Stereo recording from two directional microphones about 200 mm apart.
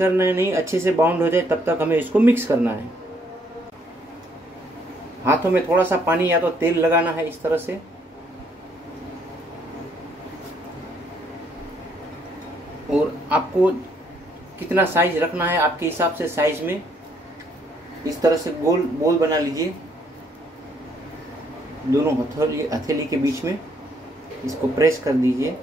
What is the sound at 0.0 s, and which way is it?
Speech, 10° right (ahead or behind).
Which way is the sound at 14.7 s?
10° right (ahead or behind).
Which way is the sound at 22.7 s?
15° right (ahead or behind).